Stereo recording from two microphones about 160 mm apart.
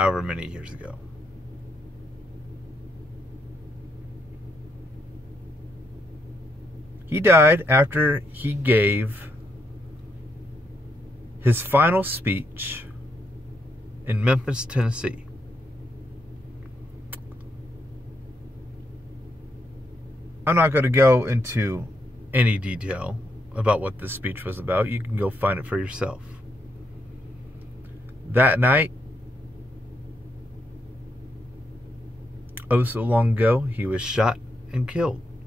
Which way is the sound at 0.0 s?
5° right (ahead or behind).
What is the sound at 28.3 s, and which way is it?
A man's voice, 10° right (ahead or behind).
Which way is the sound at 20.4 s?
15° right (ahead or behind).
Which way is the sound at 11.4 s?
15° right (ahead or behind).